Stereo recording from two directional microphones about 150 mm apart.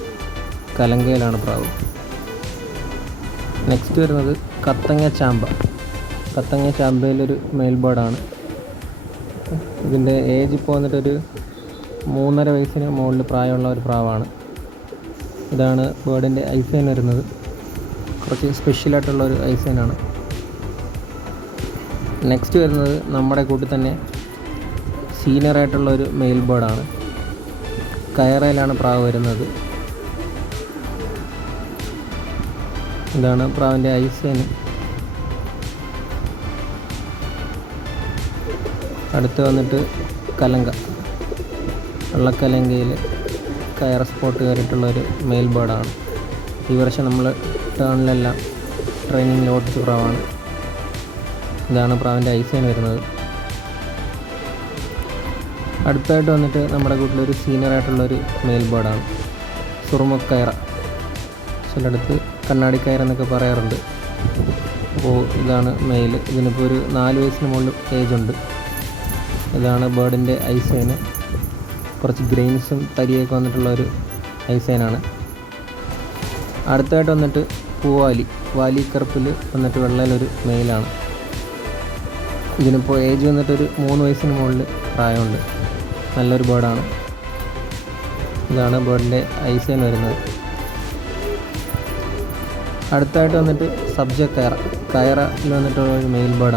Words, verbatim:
കലങ്കയിലാണ് പ്രാവ്. നെക്സ്റ്റ് വരുന്നത് കത്തങ്ങ ചാമ്പ. കത്തങ്ങ ചാമ്പയിലൊരു മെയിൽ ബേർഡാണ്. ഇതിൻ്റെ ഏജ് ഇപ്പോൾ വന്നിട്ടൊരു മൂന്നര വയസ്സിന് മുകളിൽ പ്രായമുള്ള ഒരു പ്രാവാണ്. ഇതാണ് ബേർഡിൻ്റെ ഐസൈൻ വരുന്നത്. കുറച്ച് സ്പെഷ്യലായിട്ടുള്ളൊരു ഐസൈനാണ്. നെക്സ്റ്റ് വരുന്നത് നമ്മുടെ കൂട്ടിൽ തന്നെ സീനിയറായിട്ടുള്ളൊരു മെയിൽ ബേർഡാണ്. കയറയിലാണ് പ്രാവ് വരുന്നത്. ഇതാണ് പ്രാവിൻ്റെ ഐസൈൻ. അടുത്ത് വന്നിട്ട് കലങ്ക. വെള്ളക്കലങ്കയിൽ കയറ സ്പോട്ട് കയറിയിട്ടുള്ളൊരു മെയിൽ ബേർഡാണ്. ഈ വർഷം നമ്മൾ ടേണിലെല്ലാം ട്രെയിനിങ്ങിൽ ഓടിച്ച പ്രാവാണ്. ഇതാണ് പ്രാവിൻ്റെ ഐസൈൻ വരുന്നത്. അടുത്തായിട്ട് വന്നിട്ട് നമ്മുടെ കൂട്ടിലൊരു സീനിയറായിട്ടുള്ളൊരു മെയിൽ ബേർഡാണ്. സുറുമക്കയറ. ചിലടത്ത് കണ്ണാടിക്കയർ എന്നൊക്കെ പറയാറുണ്ട്. അപ്പോൾ ഇതാണ് മെയിൽ. ഇതിനിപ്പോൾ ഒരു നാല് വയസ്സിന് മുകളിൽ ഏജുണ്ട്. ഇതാണ് ബേർഡിൻ്റെ ഐസൈന്. കുറച്ച് ഗ്രെയിൻസും തരിയൊക്കെ വന്നിട്ടുള്ള ഒരു ഐസൈനാണ്. അടുത്തായിട്ട് വന്നിട്ട് പൂവാലി. വാലി കറുപ്പിൽ വന്നിട്ട് വെള്ളയിലൊരു മെയിലാണ്. ഇതിനിപ്പോൾ ഏജ് വന്നിട്ടൊരു മൂന്ന് വയസ്സിന് മുകളിൽ പ്രായമുണ്ട്. നല്ലൊരു ബേർഡാണ്. ഇതാണ് ബേർഡിൻ്റെ ഐസൈൻ വരുന്നത്. അടുത്തായിട്ട് വന്നിട്ട് സബ്ജ കയറ. കയറയിൽ വന്നിട്ടുള്ള ഒരു മെയിൽ ബേർഡാണ്.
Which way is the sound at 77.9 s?
40° right (ahead or behind).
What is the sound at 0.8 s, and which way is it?
Speech, 35° right (ahead or behind).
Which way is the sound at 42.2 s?
40° right (ahead or behind).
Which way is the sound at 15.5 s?
40° right (ahead or behind).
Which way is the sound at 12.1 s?
25° right (ahead or behind).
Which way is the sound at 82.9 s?
40° right (ahead or behind).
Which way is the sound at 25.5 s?
35° right (ahead or behind).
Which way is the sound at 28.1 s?
40° right (ahead or behind).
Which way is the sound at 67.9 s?
40° right (ahead or behind).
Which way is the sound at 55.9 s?
35° right (ahead or behind).